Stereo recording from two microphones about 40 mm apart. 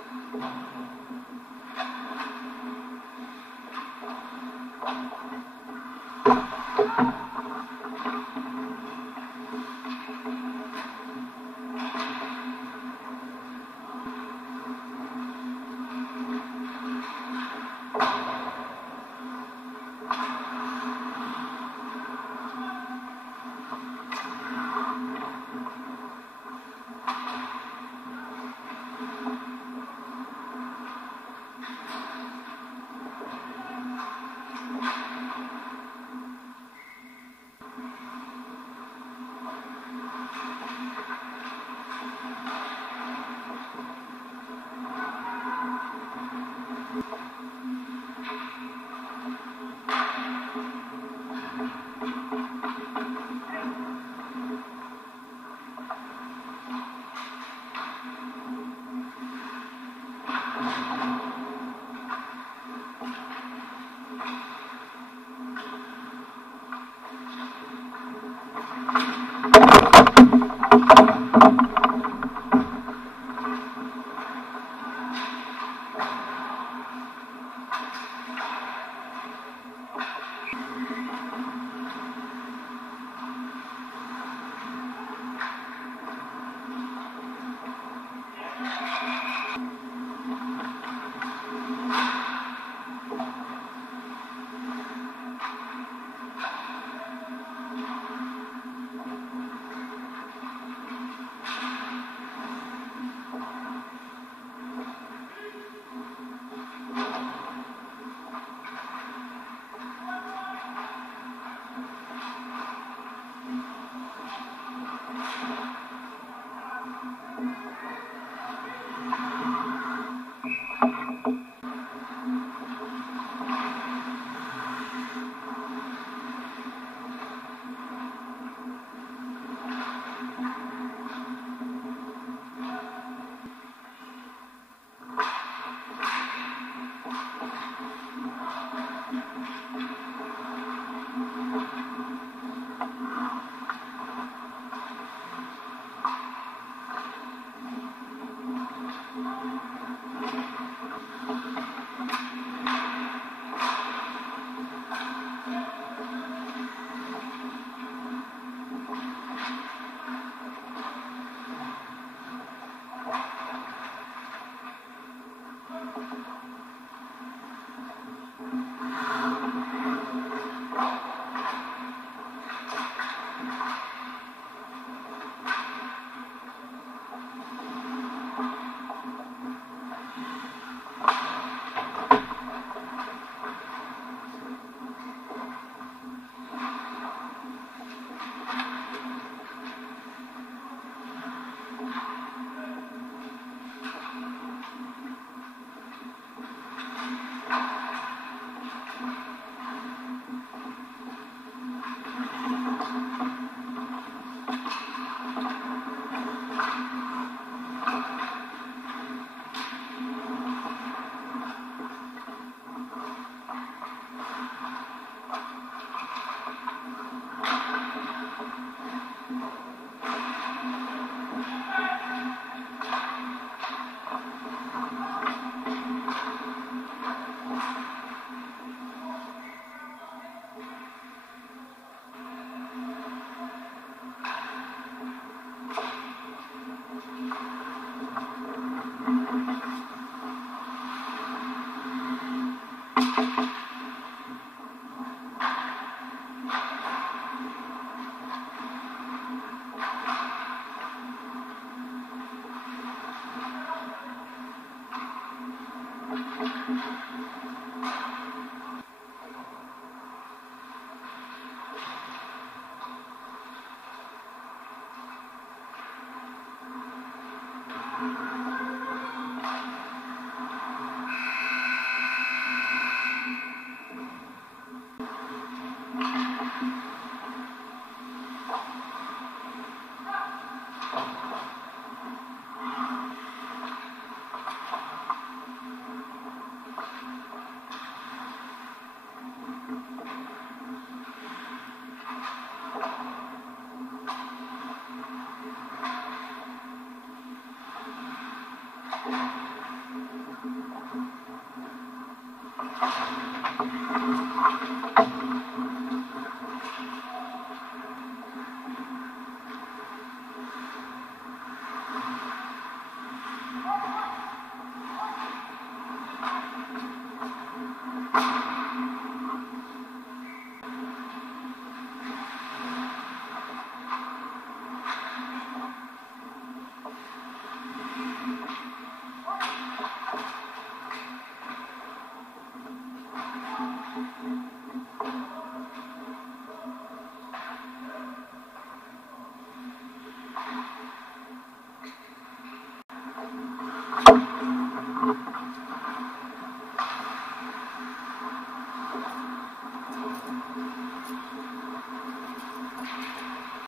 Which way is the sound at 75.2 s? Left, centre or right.
Left.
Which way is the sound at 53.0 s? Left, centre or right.
Centre.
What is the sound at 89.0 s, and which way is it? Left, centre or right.
Music, left.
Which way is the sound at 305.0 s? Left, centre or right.
Right.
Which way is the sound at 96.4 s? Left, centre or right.
Left.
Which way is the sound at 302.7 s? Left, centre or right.
Right.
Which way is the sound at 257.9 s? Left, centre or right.
Left.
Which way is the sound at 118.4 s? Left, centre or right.
Right.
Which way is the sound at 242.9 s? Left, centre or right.
Right.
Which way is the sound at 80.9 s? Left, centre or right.
Right.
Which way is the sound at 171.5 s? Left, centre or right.
Left.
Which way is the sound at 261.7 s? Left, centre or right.
Left.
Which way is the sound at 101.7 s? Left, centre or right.
Left.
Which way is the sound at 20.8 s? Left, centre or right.
Left.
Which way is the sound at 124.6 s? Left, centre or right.
Right.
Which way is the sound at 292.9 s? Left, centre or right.
Left.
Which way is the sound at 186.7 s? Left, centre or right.
Left.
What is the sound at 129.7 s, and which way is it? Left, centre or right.
Boat, left.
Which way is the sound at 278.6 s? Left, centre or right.
Left.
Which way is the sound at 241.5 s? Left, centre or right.
Right.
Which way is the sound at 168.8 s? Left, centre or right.
Right.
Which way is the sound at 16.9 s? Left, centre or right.
Left.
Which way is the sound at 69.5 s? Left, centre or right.
Centre.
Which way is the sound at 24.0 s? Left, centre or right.
Right.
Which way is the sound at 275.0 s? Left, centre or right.
Right.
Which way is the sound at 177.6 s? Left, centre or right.
Left.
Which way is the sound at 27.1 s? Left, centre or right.
Left.